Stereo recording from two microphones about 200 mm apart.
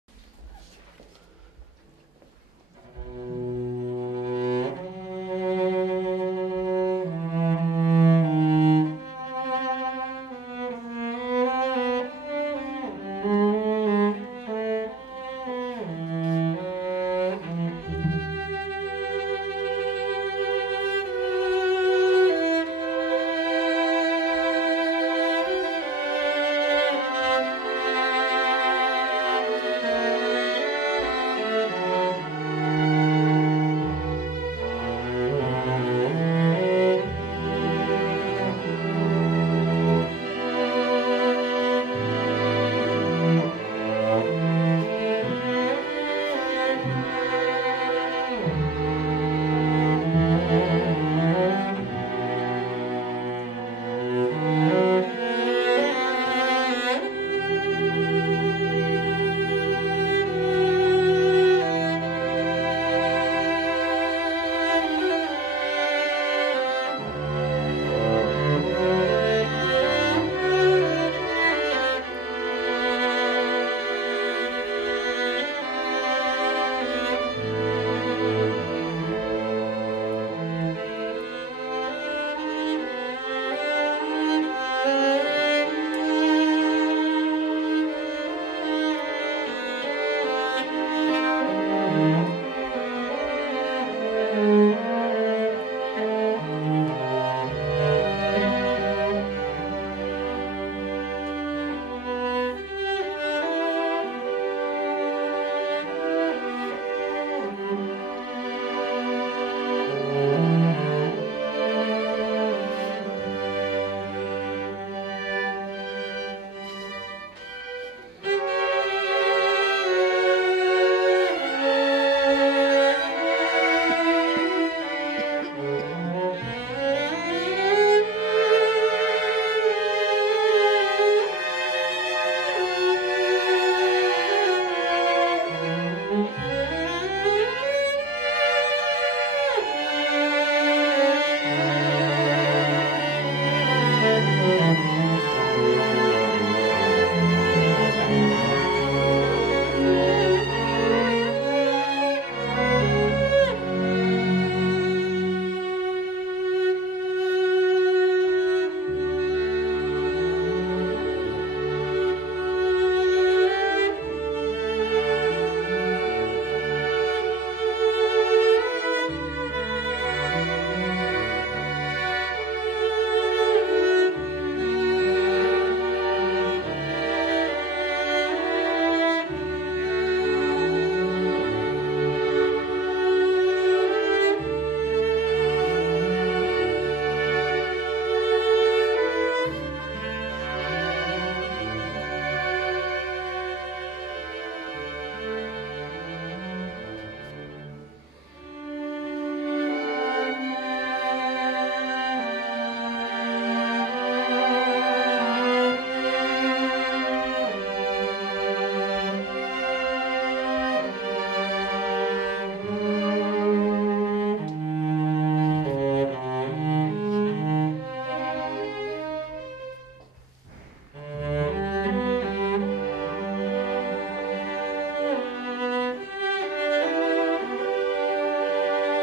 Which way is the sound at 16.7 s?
15° right (ahead or behind).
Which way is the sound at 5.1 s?
15° right (ahead or behind).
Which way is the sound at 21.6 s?
10° right (ahead or behind).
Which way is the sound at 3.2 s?
30° right (ahead or behind).